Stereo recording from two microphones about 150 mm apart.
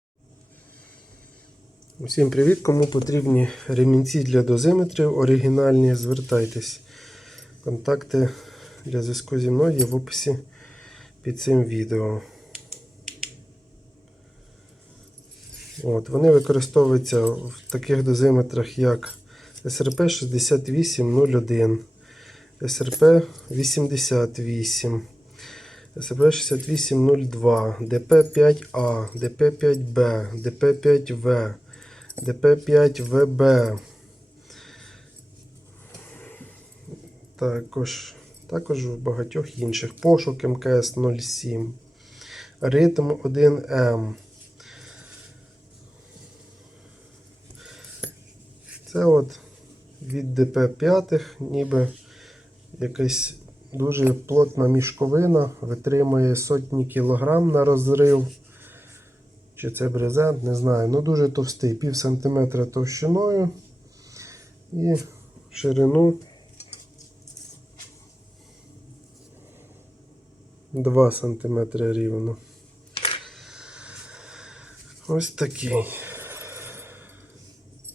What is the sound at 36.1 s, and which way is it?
Vehicle, 10° left (ahead or behind).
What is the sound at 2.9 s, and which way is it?
Speech, 25° left (ahead or behind).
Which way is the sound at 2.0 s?
5° left (ahead or behind).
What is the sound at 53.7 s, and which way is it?
Speech, 15° right (ahead or behind).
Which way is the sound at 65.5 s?
Centre (ahead or behind).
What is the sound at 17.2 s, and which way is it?
Speech, 10° right (ahead or behind).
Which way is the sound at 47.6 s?
5° right (ahead or behind).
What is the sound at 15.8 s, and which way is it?
Speech, centre (ahead or behind).